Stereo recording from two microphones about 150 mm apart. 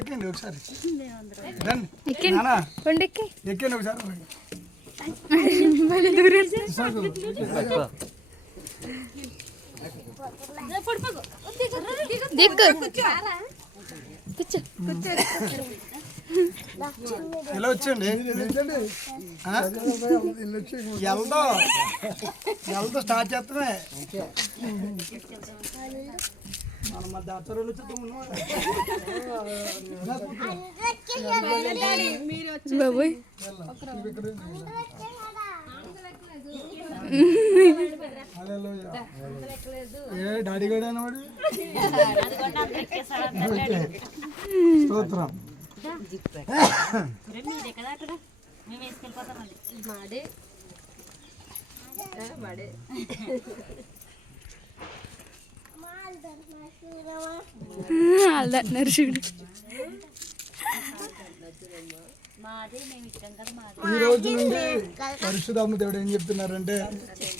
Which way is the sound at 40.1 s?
10° right (ahead or behind).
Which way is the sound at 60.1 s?
35° right (ahead or behind).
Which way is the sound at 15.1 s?
20° right (ahead or behind).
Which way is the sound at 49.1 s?
5° right (ahead or behind).